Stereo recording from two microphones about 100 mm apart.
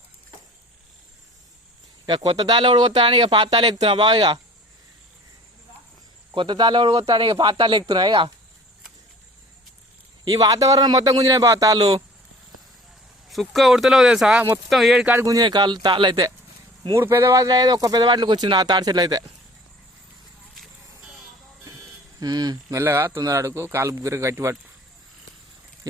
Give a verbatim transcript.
ఇక కొత్త తాళ్ళు కూడా కొత్తాను, ఇక పాత తాళ్ళు ఎక్కుతున్నా బావ. ఇక కొత్త తాళ్ళు కూడా కొత్తాను, ఇక పాత తాళ్ళు ఎక్కుతున్నా. ఇక ఈ వాతావరణం మొత్తం గుంజినాయి బావ తాళ్ళు, సుక్క ఉడతలేవు తెలుసా, మొత్తం ఏడు కాడికి గుంజినాయి కాళ్ళు తాళ్ళు అయితే. మూడు పెద్దవాళ్ళు అయితే ఒక్క పెద్దవాటికి వచ్చింది ఆ తాడి చెట్లు అయితే. మెల్లగా తొందర అడుగు, కాలు బుగ్గర గట్టి పట్టు.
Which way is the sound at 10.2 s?
40° right (ahead or behind).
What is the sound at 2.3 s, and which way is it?
Speech, 45° right (ahead or behind).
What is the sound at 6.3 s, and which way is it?
Speech, 50° right (ahead or behind).